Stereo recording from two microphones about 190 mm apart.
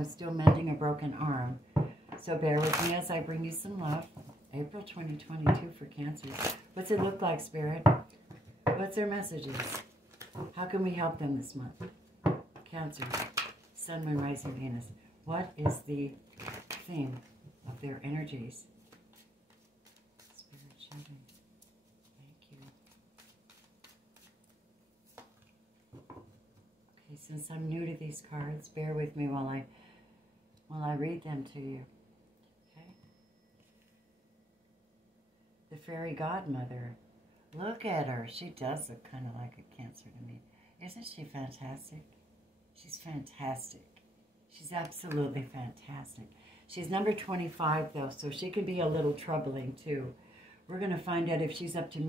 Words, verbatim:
Still mending a broken arm. So bear with me as I bring you some love. April twenty twenty-two for Cancer. What's it look like, Spirit? What's their messages? How can we help them this month? Cancer, Sun, Moon, Rising, Venus. What is the theme of their energies? Spirit shedding. Thank you. Okay, since I'm new to these cards, bear with me while I while I read them to you. Okay? The fairy godmother. Look at her. She does look kind of like a Cancer to me. Isn't she fantastic? She's fantastic. She's absolutely fantastic. She's number twenty-five, though, so she could be a little troubling, too. We're going to find out if she's up to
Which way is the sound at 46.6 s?
30° right (ahead or behind).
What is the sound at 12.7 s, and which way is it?
Speech, 15° right (ahead or behind).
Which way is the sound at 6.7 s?
30° right (ahead or behind).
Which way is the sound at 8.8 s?
30° right (ahead or behind).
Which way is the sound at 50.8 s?
30° right (ahead or behind).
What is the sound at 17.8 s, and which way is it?
Speech, 30° right (ahead or behind).